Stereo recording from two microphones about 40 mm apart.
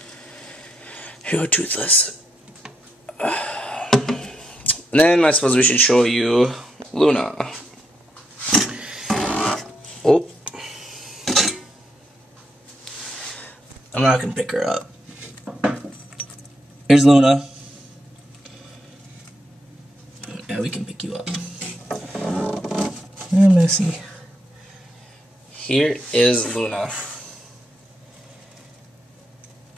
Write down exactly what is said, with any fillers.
You're toothless. And then I suppose we should show you Luna. Oh. I'm not gonna pick her up. Here's Luna. Yeah, we can pick you up. You're messy. Here is Luna.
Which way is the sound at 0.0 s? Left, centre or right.
Left.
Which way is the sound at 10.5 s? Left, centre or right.
Centre.